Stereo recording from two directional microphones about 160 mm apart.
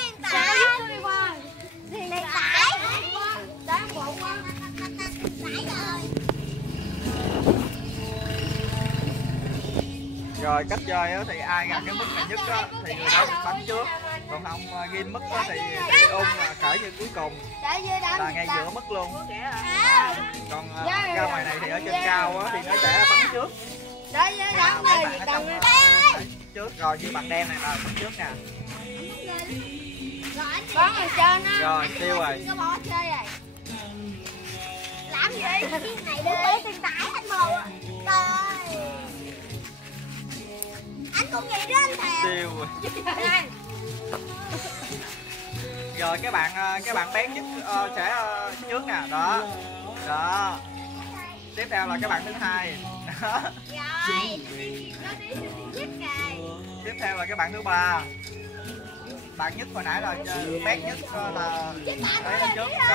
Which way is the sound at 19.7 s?
55° left (ahead or behind).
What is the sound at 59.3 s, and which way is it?
Speech, 15° left (ahead or behind).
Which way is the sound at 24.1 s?
25° right (ahead or behind).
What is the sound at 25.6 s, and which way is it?
A child's voice, 20° left (ahead or behind).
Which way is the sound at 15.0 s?
5° left (ahead or behind).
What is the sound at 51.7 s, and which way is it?
Speech, 15° left (ahead or behind).